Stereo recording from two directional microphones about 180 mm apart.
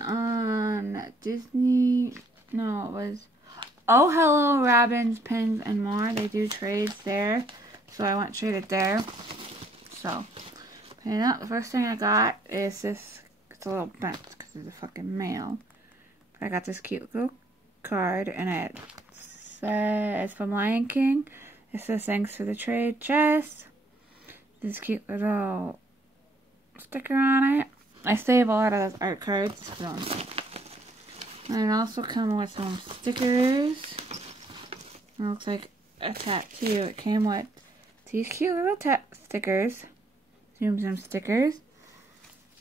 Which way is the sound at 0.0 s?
20° right (ahead or behind).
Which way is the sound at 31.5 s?
20° right (ahead or behind).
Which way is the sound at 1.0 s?
20° right (ahead or behind).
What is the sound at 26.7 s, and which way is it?
Speech, 10° right (ahead or behind).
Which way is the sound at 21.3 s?
10° right (ahead or behind).